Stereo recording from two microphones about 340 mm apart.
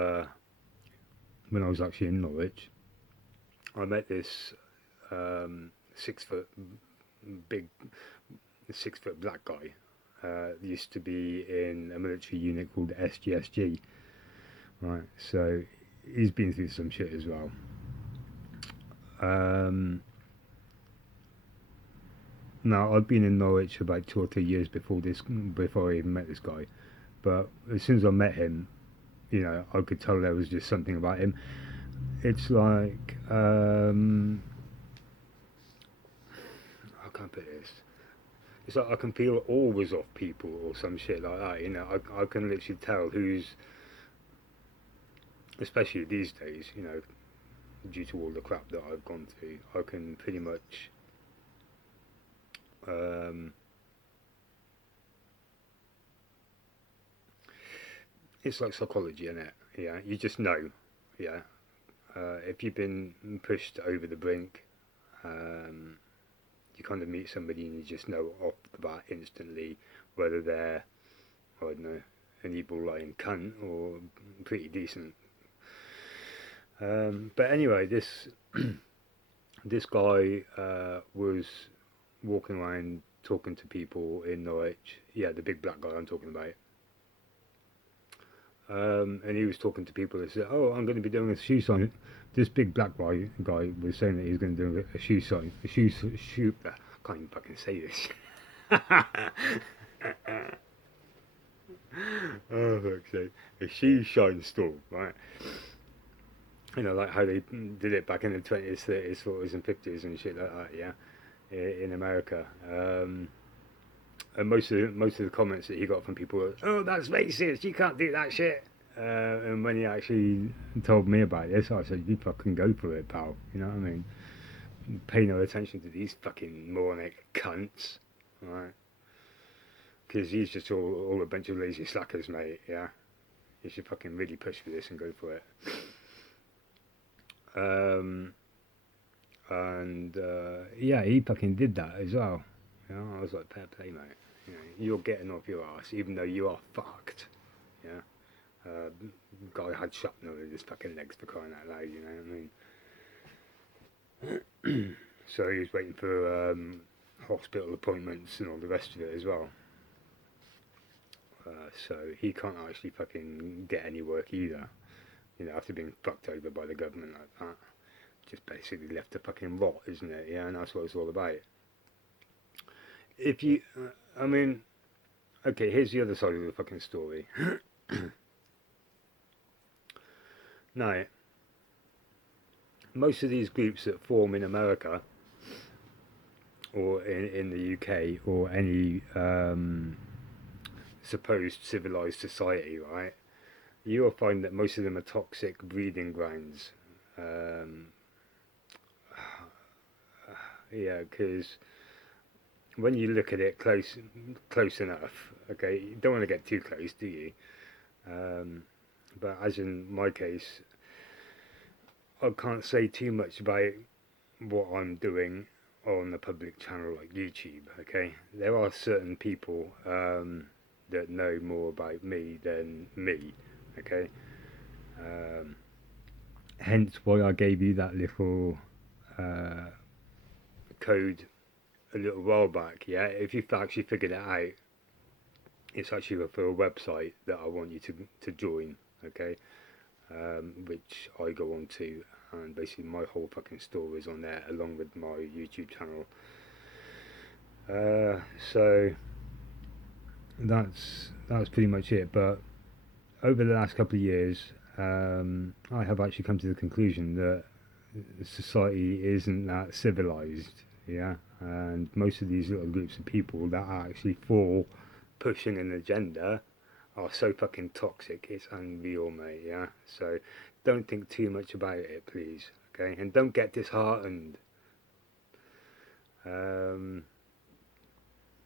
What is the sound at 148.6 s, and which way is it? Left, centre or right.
Speech, right.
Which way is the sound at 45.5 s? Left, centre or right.
Centre.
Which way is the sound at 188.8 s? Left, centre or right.
Right.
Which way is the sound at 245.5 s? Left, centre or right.
Centre.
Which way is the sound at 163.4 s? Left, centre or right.
Centre.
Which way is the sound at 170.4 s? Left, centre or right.
Centre.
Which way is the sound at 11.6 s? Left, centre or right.
Right.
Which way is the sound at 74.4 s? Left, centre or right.
Centre.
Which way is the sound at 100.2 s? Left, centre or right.
Centre.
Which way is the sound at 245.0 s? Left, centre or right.
Right.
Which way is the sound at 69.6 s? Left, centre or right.
Centre.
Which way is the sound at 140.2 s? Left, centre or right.
Right.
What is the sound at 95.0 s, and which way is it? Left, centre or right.
Speech, centre.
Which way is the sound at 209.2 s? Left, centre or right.
Centre.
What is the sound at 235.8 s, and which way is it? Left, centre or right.
Speech, centre.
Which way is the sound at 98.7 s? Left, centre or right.
Centre.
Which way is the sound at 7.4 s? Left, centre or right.
Centre.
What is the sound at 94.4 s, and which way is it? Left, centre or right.
Speech, right.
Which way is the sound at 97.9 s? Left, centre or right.
Centre.